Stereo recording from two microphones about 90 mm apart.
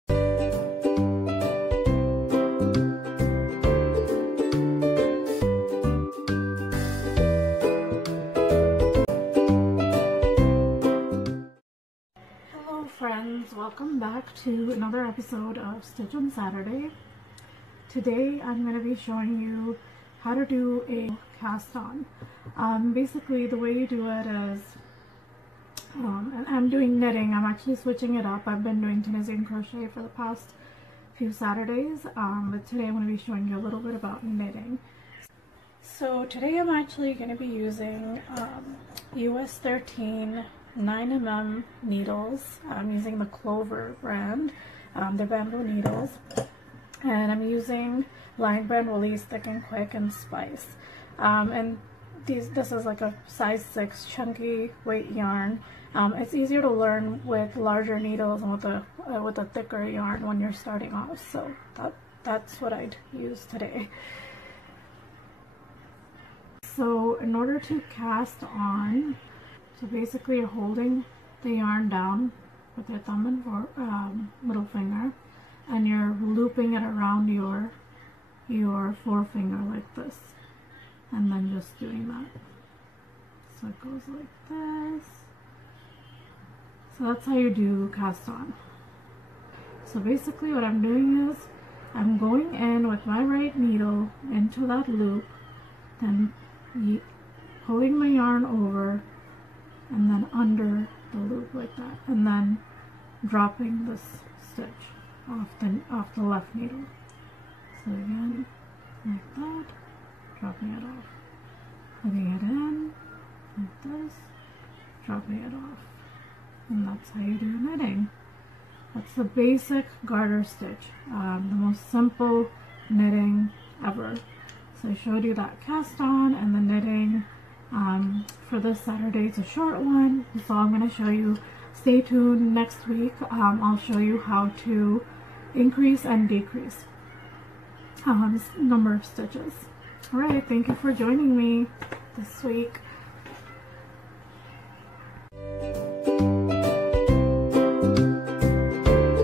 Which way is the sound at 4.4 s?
5° left (ahead or behind).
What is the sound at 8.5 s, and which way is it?
Music, centre (ahead or behind).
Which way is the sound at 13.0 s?
50° left (ahead or behind).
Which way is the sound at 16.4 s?
40° left (ahead or behind).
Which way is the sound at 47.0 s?
45° left (ahead or behind).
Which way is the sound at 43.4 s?
35° left (ahead or behind).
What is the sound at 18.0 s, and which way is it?
A woman's voice, 35° left (ahead or behind).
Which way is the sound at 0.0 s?
Centre (ahead or behind).